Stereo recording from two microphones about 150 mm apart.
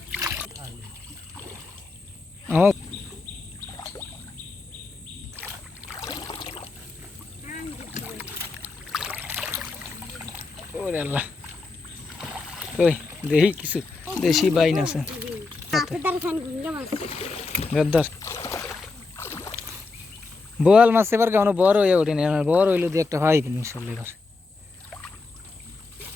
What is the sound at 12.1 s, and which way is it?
Rowboat, 5° right (ahead or behind).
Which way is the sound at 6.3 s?
40° left (ahead or behind).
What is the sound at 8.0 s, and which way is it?
Boat, 10° right (ahead or behind).